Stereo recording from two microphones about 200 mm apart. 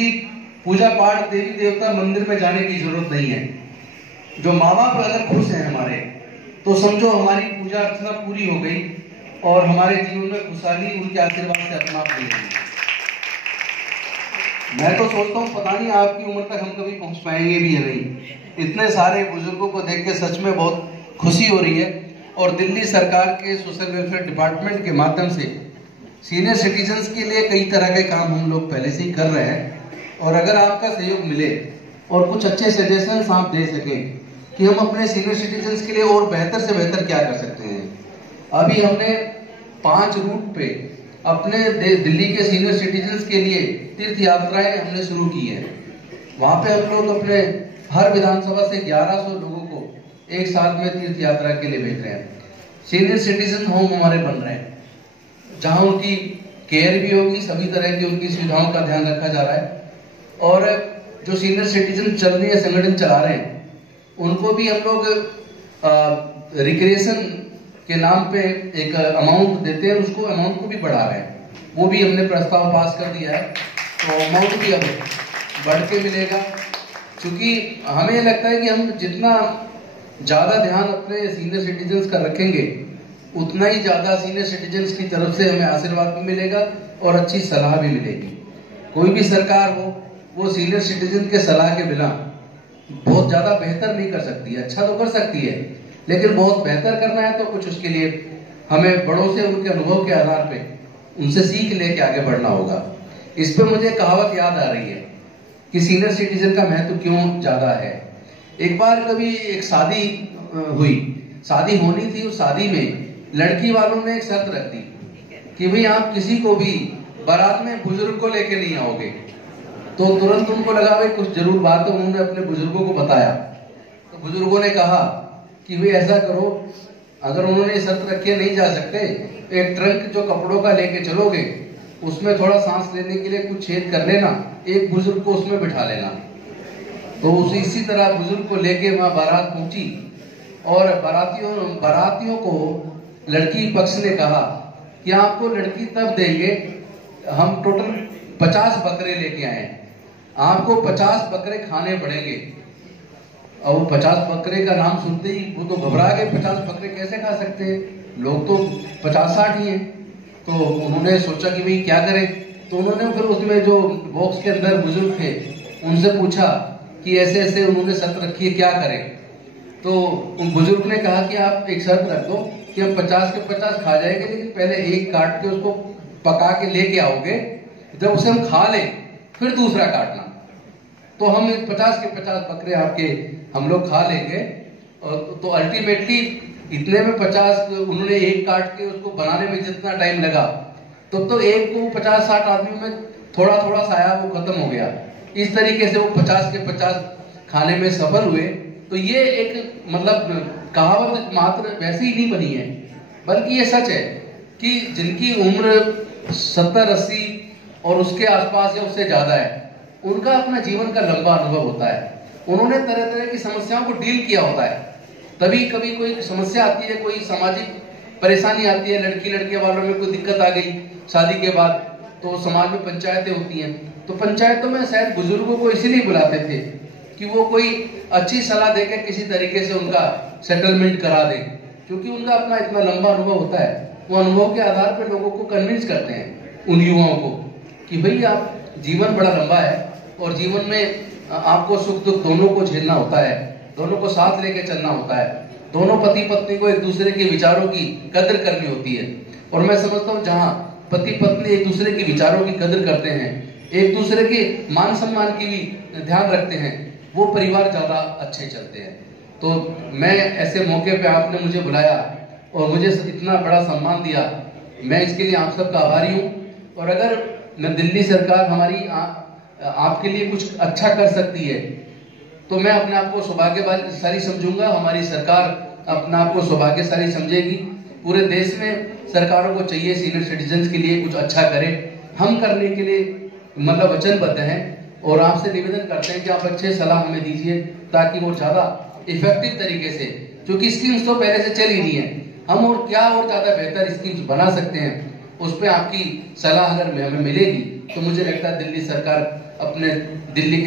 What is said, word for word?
पूजा पाठ देवी देवता मंदिर में जाने की जरूरत नहीं है। जो माँ बाप अगर खुश हैं हमारे, तो समझो हमारी पूजा अर्चना पूरी हो गई और हमारे जीवन में खुशहाली उनके आशीर्वाद से अपना आप देगी। मैं तो सोचता हूँ पता नहीं आपकी उम्र तक हम कभी पहुंच पाएंगे भी या नहीं। इतने सारे बुजुर्गों को देख के सच में बहुत खुशी हो रही है। और दिल्ली सरकार के सोशल वेलफेयर डिपार्टमेंट के माध्यम से सीनियर सिटीजन्स के लिए कई तरह के काम हम लोग पहले से ही कर रहे हैं। और अगर आपका सहयोग मिले और कुछ अच्छे सजेशंस आप दे सकें कि हम अपने सीनियर सिटीजन्स के लिए और बेहतर से बेहतर क्या कर सकते हैं। अभी हमने पांच रूट पे अपने दिल्ली के सीनियर सिटीजन्स के लिए तीर्थ यात्राएं हमने शुरू की है। वहाँ पे हम लोग अपने हर विधानसभा से ग्यारह सौ लोगों को एक साल में तीर्थ यात्रा के लिए भेज रहे हैं। सीनियर सिटीजन होम हमारे बन रहे हैं, जहाँ उनकी केयर भी होगी, सभी तरह की उनकी सुविधाओं का ध्यान रखा जा रहा है। और जो सीनियर सिटीजन चल रही है, संगठन चला रहे हैं, उनको भी हम लोग रिक्रिएशन के नाम पे एक अमाउंट देते हैं, उसको अमाउंट को भी बढ़ा रहे हैं। वो भी हमने प्रस्ताव पास कर दिया है, तो अमाउंट भी अब बढ़ के मिलेगा। क्योंकि हमें लगता है कि हम जितना ज़्यादा ध्यान अपने सीनियर सिटीजन्स का रखेंगे, उतना ही ज़्यादा सीनियर सिटीजन्स की तरफ से हमें आशीर्वाद भी मिलेगा और अच्छी सलाह भी मिलेगी। कोई भी सरकार हो, वो सीनियर सिटीजन के सलाह के बिना बहुत ज़्यादा बेहतर नहीं कर सकती है। अच्छा तो कर सकती है, लेकिन बहुत बेहतर करना है तो कुछ उसके लिए हमें बड़ों से उनके अनुभव के आधार पे उनसे सीख लेके आगे बढ़ना होगा। इस पर मुझे कहावत याद आ रही है कि सीनियर सिटीजन का महत्व क्यों ज़्यादा है। एक बार कभी एक शादी हुई, शादी होनी थी, उस शादी में लड़की वालों ने एक शर्त रख दी कि भाई आप किसी को भी बारात में बुजुर्ग को लेके नहीं आओगे। तो तुरंत उनको लगा भाई कुछ जरूर बात है, उन्होंने अपने बुजुर्गों को बताया। तो बुजुर्गों ने कहा कि भाई ऐसा करो, अगर उन्होंने शर्त रखे नहीं जा सकते, एक ट्रंक जो कपड़ों का लेके चलोगे, उसमें थोड़ा सांस लेने के लिए कुछ छेद कर लेना, एक बुजुर्ग को उसमें बिठा लेना। तो उसी इसी तरह बुजुर्ग को लेके वहाँ बारात पहुंची और बारातियों बारातियों को लड़की पक्ष ने कहा कि आपको लड़की तब देंगे, हम टोटल पचास बकरे लेके आए, आपको पचास बकरे खाने पड़ेंगे अब वो पचास बकरे का नाम सुनते ही वो तो घबरा गए, पचास बकरे कैसे खा सकते हैं, लोग तो पचास साठ ही है। तो उन्होंने सोचा कि भाई क्या करें, तो उन्होंने फिर उसमें जो बॉक्स के अंदर बुजुर्ग थे उनसे पूछा कि ऐसे ऐसे उन्होंने शर्त रखी है, क्या करें। तो उन बुजुर्ग ने कहा कि आप एक शर्त रख दो कि हम पचास के पचास खा जाएंगे, लेकिन पहले एक काट के उसको पका के लेके आओगे, जब उसे हम खा लें फिर दूसरा काटना। तो हम पचास के पचास बकरे आपके हम लोग खा लेंगे। तो अल्टीमेटली इतने में पचास उन्होंने एक काट के उसको बनाने में जितना टाइम लगा, तब तो, तो एक को पचास साठ आदमी में थोड़ा थोड़ा सा आया, वो खत्म हो गया। इस तरीके से वो पचास के पचास खाने में सफल हुए। तो ये एक मतलब कहावत मात्र वैसे ही नहीं बनी है, बल्कि ये सच है कि जिनकी उम्र सत्तर अस्सी और उसके आसपास या उससे ज्यादा है, उनका अपना जीवन का लंबा अनुभव होता है। उन्होंने तरह तरह की समस्याओं को डील किया होता है। तभी कभी कोई समस्या आती है, कोई सामाजिक परेशानी आती है, लड़की लड़के वालों में कोई दिक्कत आ गई शादी के बाद, तो समाज में पंचायतें होती हैं। तो पंचायतों में शायद बुजुर्गों को इसीलिए बुलाते थे कि वो कोई अच्छी सलाह देकर किसी तरीके से उनका सेटलमेंट करा दे, क्योंकि उनका अपना इतना लंबा अनुभव होता है। वो अनुभव के आधार पर लोगों को कन्विंस करते हैं, उन युवाओं को, कि भाई आप जीवन बड़ा लंबा है और जीवन में आपको सुख दुख दोनों को झेलना होता है, दोनों को साथ लेके चलना होता है, दोनों पति पत्नी को एक दूसरे के विचारों की कदर करनी होती है। और मैं समझता हूँ जहाँ पति पत्नी एक दूसरे के विचारों की कदर करते हैं, एक दूसरे के मान सम्मान की भी ध्यान रखते हैं, वो परिवार ज्यादा अच्छे चलते हैं। तो मैं ऐसे मौके पे आपने मुझे बुलाया और मुझे इतना बड़ा सम्मान दिया, मैं इसके लिए आप सबका आभारी हूँ। और अगर न दिल्ली सरकार हमारी आ, आपके लिए कुछ अच्छा कर सकती है, तो मैं अपने आप को सौभाग्यशाली समझूंगा। हमारी सरकार अपने आप को सौभाग्यशाली समझेगी। पूरे देश में सरकारों को चाहिए सीनियर सिटीजन्स के लिए कुछ अच्छा करे। हम करने के लिए मतलब वचनबद्ध हैं और आपसे निवेदन करते हैं कि आप अच्छे सलाह हमें दीजिए, ताकि वो ज्यादा इफेक्टिव तरीके से, क्योंकि स्कीम्स तो पहले से चल ही नहीं है, हम और क्या और ज्यादा बेहतर स्कीम्स बना सकते हैं, उस पर आपकी सलाह अगर हमें मिलेगी तो मुझे लगता है दिल्ली सरकार अपने दिल्ली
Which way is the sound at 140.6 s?
50° right (ahead or behind).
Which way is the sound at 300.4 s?
50° right (ahead or behind).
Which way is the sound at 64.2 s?
50° right (ahead or behind).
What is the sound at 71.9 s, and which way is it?
A man's voice, 50° right (ahead or behind).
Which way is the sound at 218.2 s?
50° right (ahead or behind).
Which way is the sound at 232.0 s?
50° right (ahead or behind).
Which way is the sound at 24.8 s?
55° left (ahead or behind).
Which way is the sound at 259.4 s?
50° right (ahead or behind).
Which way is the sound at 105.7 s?
50° right (ahead or behind).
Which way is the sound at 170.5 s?
50° right (ahead or behind).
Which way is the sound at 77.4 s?
50° right (ahead or behind).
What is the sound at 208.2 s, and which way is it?
A man's voice, 50° right (ahead or behind).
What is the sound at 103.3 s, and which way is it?
A man's voice, 50° right (ahead or behind).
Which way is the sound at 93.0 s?
50° right (ahead or behind).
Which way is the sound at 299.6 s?
50° right (ahead or behind).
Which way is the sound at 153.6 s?
50° right (ahead or behind).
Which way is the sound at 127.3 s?
50° right (ahead or behind).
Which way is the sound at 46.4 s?
50° right (ahead or behind).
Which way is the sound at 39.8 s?
45° right (ahead or behind).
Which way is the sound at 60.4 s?
50° right (ahead or behind).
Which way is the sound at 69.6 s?
50° right (ahead or behind).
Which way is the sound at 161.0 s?
50° right (ahead or behind).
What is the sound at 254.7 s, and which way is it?
A man's voice, 50° right (ahead or behind).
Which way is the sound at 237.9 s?
50° right (ahead or behind).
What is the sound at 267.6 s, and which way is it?
A man's voice, 50° right (ahead or behind).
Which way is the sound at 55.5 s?
50° right (ahead or behind).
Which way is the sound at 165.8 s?
50° right (ahead or behind).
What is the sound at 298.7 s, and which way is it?
A man's voice, 50° right (ahead or behind).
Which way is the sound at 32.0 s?
35° left (ahead or behind).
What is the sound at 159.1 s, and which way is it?
A man's voice, 50° right (ahead or behind).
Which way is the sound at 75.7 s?
55° right (ahead or behind).